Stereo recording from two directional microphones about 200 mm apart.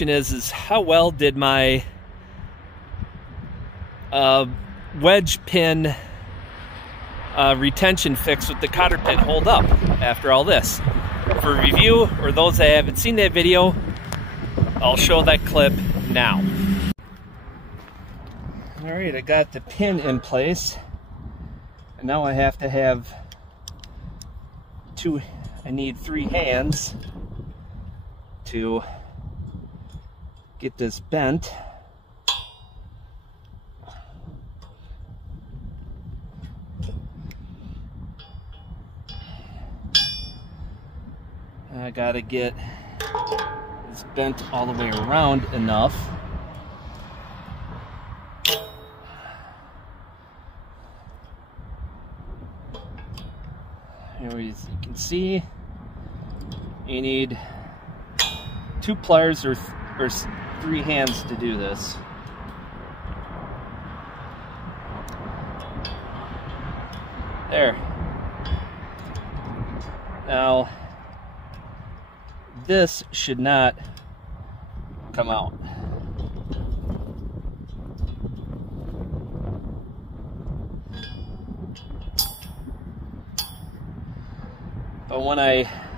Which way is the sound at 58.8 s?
25° right (ahead or behind).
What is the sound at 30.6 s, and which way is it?
Speech, 30° right (ahead or behind).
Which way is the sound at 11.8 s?
Centre (ahead or behind).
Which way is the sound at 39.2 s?
25° right (ahead or behind).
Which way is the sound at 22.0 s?
25° right (ahead or behind).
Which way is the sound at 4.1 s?
Centre (ahead or behind).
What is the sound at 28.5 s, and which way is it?
Speech, 30° right (ahead or behind).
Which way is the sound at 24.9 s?
30° right (ahead or behind).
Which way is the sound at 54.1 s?
30° right (ahead or behind).